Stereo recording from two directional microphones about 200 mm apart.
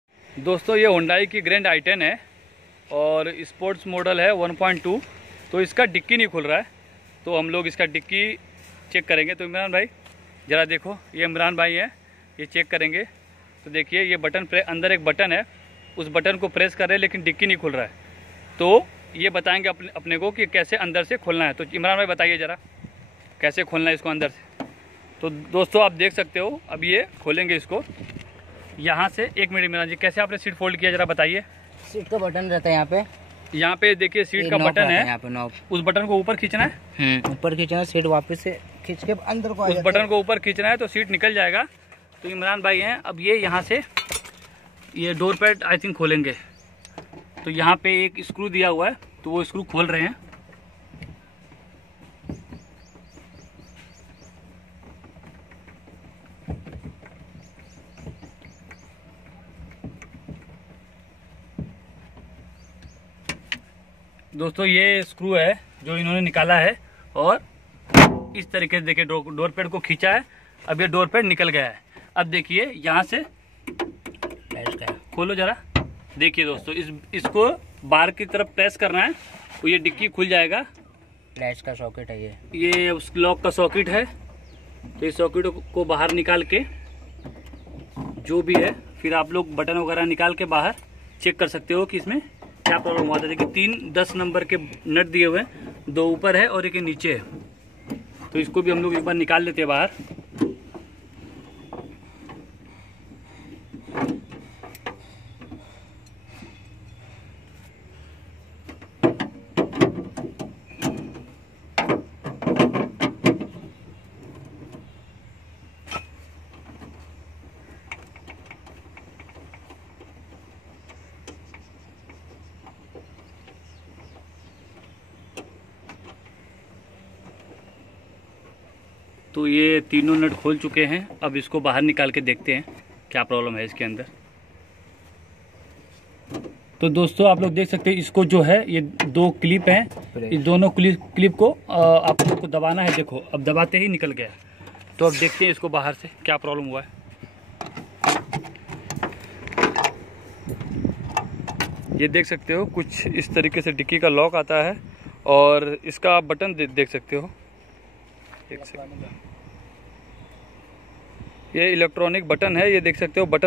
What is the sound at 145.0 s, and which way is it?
Speech, 25° right (ahead or behind).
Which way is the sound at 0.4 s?
5° right (ahead or behind).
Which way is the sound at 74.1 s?
35° right (ahead or behind).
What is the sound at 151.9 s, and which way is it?
Speech, 20° right (ahead or behind).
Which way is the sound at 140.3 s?
30° right (ahead or behind).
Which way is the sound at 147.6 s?
20° right (ahead or behind).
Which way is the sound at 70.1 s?
5° right (ahead or behind).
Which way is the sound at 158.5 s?
10° right (ahead or behind).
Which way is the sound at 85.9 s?
Centre (ahead or behind).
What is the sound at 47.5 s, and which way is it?
Speech, 5° right (ahead or behind).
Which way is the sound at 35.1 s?
25° right (ahead or behind).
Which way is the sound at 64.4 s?
5° right (ahead or behind).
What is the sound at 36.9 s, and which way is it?
Speech, 25° right (ahead or behind).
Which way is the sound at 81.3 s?
65° right (ahead or behind).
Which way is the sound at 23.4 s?
5° right (ahead or behind).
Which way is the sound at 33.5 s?
5° right (ahead or behind).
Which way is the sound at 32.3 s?
35° right (ahead or behind).